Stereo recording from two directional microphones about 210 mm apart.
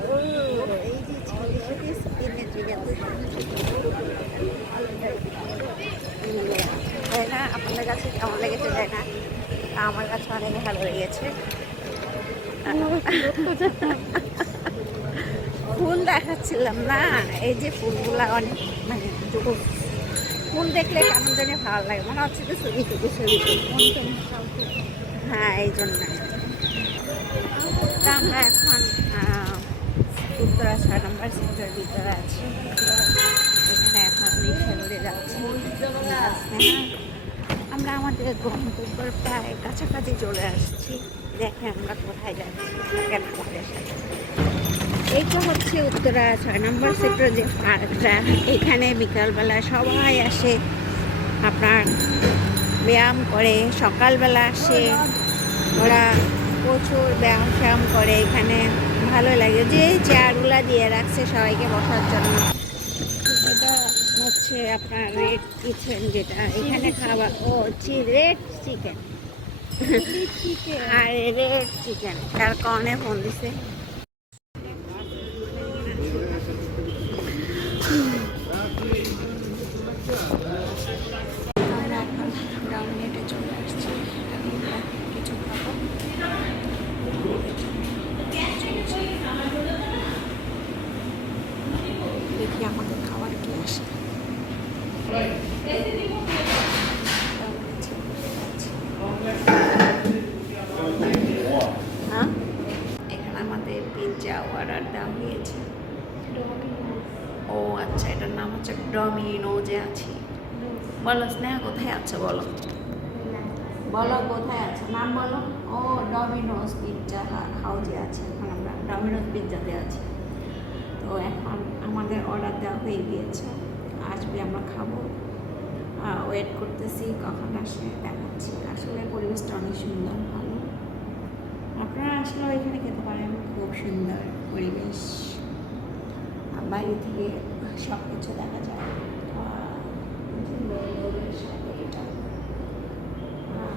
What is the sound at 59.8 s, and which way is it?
Speech, 50° left (ahead or behind).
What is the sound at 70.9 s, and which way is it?
Music, 40° left (ahead or behind).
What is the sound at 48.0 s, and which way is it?
Speech, 55° left (ahead or behind).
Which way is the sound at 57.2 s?
35° left (ahead or behind).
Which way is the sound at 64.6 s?
40° left (ahead or behind).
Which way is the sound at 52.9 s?
50° left (ahead or behind).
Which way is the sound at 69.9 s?
55° left (ahead or behind).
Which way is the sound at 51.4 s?
50° left (ahead or behind).